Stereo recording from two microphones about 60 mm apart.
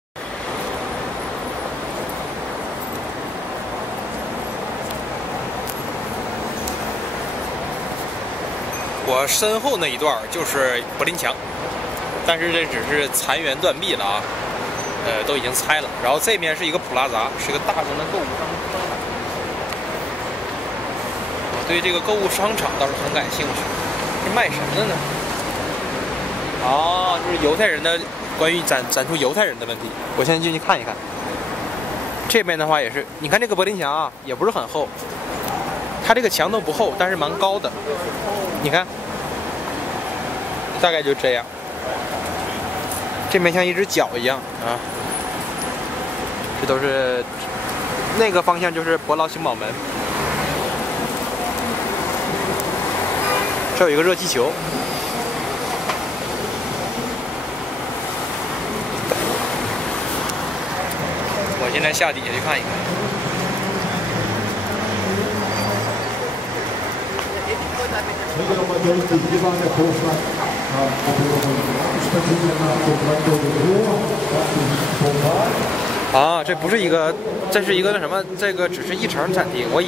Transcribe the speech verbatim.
我身后那一段就是柏林墙，但是这只是残垣断壁了啊，呃，都已经拆了。然后这面是一个普拉扎，是个大型的购物商场。我对这个购物商场倒是很感兴趣，是卖什么的呢？哦，就是犹太人的，关于展展出犹太人的问题。我先进去看一看。这边的话也是，你看这个柏林墙啊，也不是很厚，它这个墙都不厚，但是蛮高的。你看，大概就这样。这面像一只脚一样啊。这都是那个方向就是伯劳星堡门。这有一个热气球。我现在下底下去看一看。啊，这不是一个，这是一个那什么，这个只是一层展厅，我以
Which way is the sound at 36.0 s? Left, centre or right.
Centre.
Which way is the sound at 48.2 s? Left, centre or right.
Centre.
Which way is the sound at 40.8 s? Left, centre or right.
Centre.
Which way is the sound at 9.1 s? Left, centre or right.
Centre.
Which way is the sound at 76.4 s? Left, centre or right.
Centre.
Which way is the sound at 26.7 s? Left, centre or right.
Centre.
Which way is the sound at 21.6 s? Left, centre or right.
Centre.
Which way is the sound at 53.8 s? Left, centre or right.
Centre.